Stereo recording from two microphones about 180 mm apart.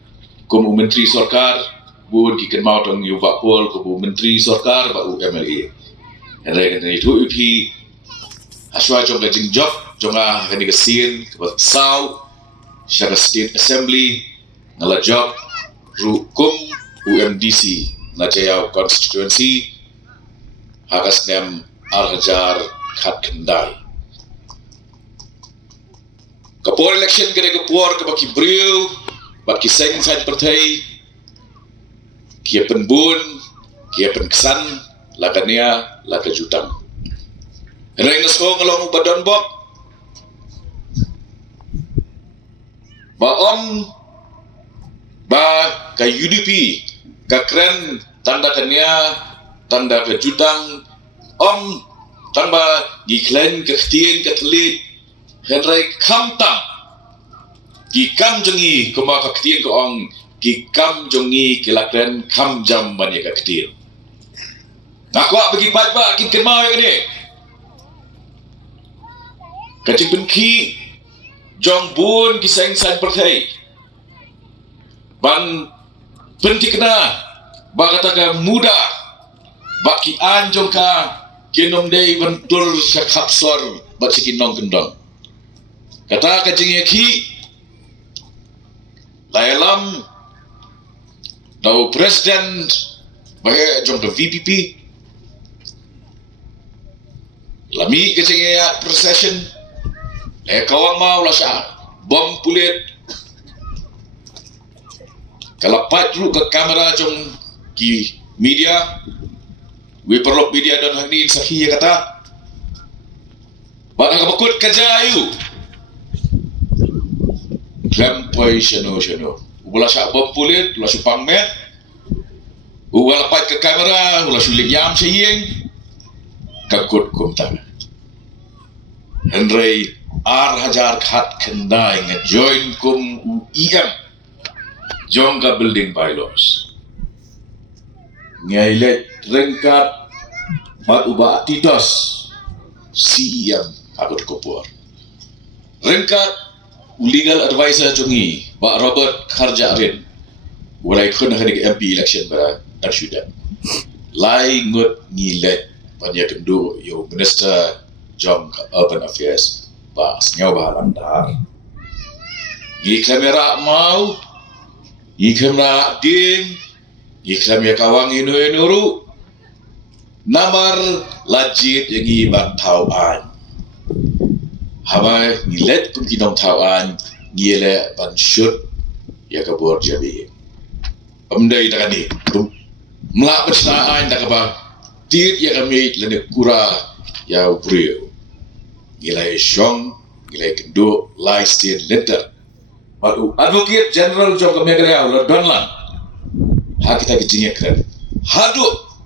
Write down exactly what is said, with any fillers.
Kubu Menteri Sorkar buat kikan mau tang yuva pol kubu Menteri Sorkar ba U M L A. Ada itu itu aswa jom lajing job jonga kani kesin kebat sau syara State Assembly ngala job rukum U M D C Najaya constituency hakas nem Al-Hajar Khat Kendai. Kapur election kena kapur ke baki beriu baki seng sain partai kia penbun kia penkesan lakania laka jutang. Henry nasko ngalong badon bok ba om ba ka U D P ka keren tanda kania tanda ka jutang om tamba giklen kertien katlit Henry kamtam gikam jongi kuma ka kertien ko ong gikam jongi kilakren kam jam banyak ka kertien. Nakwa bagi baik-baik kin kemau yang ni. Kacik benki jong bun kiseng san partai. Ban pentikna ba kata muda baki anjong ka kinom dei bentul sakapsor bat sikinong kendong. Kata kacing yaki layalam dau presiden bahe jong ke V P P lami kacing ya procession eh kawang mau lah sah bom pulit kalau pat lu ke kamera jong ki media we perlu media dan hanin sahih kata barang bakut kajayu klampoi shano shano ubala sah bom pulit ula supang met ubala pat ke kamera ula sulik yam seyeng kakut kum tangan Henry Al-Hajar Khat Kendai nge-join kum U I M jongga building bylaws ngailet rengkat mat uba atidos C E M akut kopor rengkat legal advisor jongi ba Robert Kharjarin walai khun hari M P election bara Arshudan lai ngut ngilet banyak kendu yo minister jong urban affairs ba senyau ba landar i kamera mau i kamera ding i kamera kawang inu inuru namar lajit yang i ba tauan haba ngilet pun kinong tauan ngile ban shoot ya kabur jabi amdai takani melak bersnaan tak apa tir ya kami lene kura ya brio gilai syong gilai kendo lai state letter baru advocate general jong kami kaya ulah donlan hak kita kejingnya keren hadu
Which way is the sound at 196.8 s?
85° left.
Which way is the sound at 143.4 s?
90° left.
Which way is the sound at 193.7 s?
80° left.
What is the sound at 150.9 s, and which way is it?
A man's voice, 90° left.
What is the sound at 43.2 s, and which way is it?
A man's voice, 90° left.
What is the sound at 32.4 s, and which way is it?
A man's voice, 80° left.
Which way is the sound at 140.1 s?
40° right (ahead or behind).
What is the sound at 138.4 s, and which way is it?
Speech, 80° left.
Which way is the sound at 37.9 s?
75° left (ahead or behind).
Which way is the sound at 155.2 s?
90° left.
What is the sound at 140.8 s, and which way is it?
A man's voice, 85° left.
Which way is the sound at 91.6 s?
80° left.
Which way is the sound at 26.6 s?
80° left.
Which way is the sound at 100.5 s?
90° left.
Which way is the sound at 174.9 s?
80° left.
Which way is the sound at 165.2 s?
85° left.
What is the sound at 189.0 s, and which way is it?
A man's voice, 90° left.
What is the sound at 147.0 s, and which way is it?
A man's voice, 90° left.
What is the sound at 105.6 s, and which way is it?
A man's voice, 80° left.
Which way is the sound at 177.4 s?
90° left.